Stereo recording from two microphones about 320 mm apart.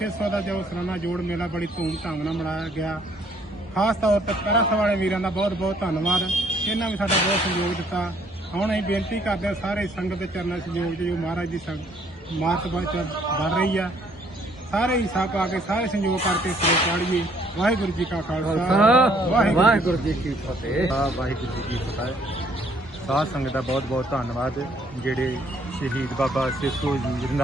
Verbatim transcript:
ਇਸ ਦਾ ਜੋ ਸਾਲਾਨਾ ਜੋੜ ਮੇਲਾ ਬੜੀ ਧੂਮਧਾਮ ਨਾਲ ਮਨਾਇਆ ਗਿਆ। ਖਾਸ ਤੌਰ ਤੇ ਪੈਰਾਸ ਵਾਲੇ ਵੀਰਾਂ ਦਾ ਬਹੁਤ ਬਹੁਤ ਧੰਨਵਾਦ, ਇਹਨਾਂ ਵੀ ਸਾਡਾ ਬਹੁਤ ਸਹਿਯੋਗ ਦਿੱਤਾ। ਹੁਣ ਅਸੀਂ ਬੇਨਤੀ ਕਰਦੇ ਹਾਂ ਸਾਰੇ ਸੰਗਤ ਦੇ ਚਰਨਾਂ ਸਹਿਯੋਗ ਜੋ ਮਹਾਰਾਜ ਦੀ ਸੰਗ ਮਾਤ ਬਣ ਰਹੀ ਆ, ਸਾਰੇ ਹਿੱਸਾ ਪਾ ਕੇ ਸਾਰੇ ਸਹਿਯੋਗ ਕਰਕੇ ਸਿਰੇ ਚਾੜੀਏ। ਵਾਹਿਗੁਰੂ ਜੀ ਕਾ ਖਾਲਸਾ, ਵਾਹਿਗੁਰੂ ਜੀ ਕੀ ਫਤਿਹ। ਵਾਹਿਗੁਰੂ ਜੀ ਕੀ ਫਤਿਹ। ਸਾਧ ਸੰਗਤ ਦਾ ਬਹੁਤ ਬਹੁਤ ਧੰਨਵਾਦ ਜਿਹੜੇ ਸ਼ਹੀਦ ਬਾਬਾ ਸਿੱਖੋ ਜੀ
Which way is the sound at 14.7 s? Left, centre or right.
Centre.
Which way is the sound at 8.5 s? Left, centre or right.
Centre.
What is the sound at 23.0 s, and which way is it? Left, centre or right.
A man's voice, centre.